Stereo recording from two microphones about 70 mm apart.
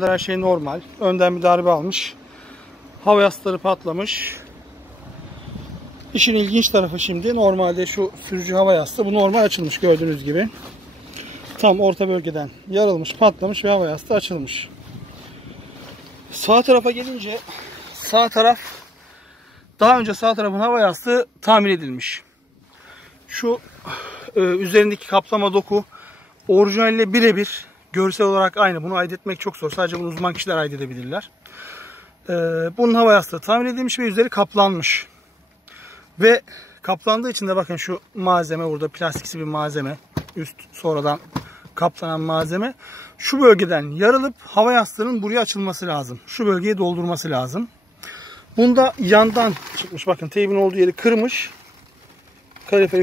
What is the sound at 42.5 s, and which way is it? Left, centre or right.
Speech, right.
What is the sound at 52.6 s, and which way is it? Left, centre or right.
Speech, right.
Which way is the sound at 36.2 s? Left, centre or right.
Right.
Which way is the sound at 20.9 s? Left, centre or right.
Right.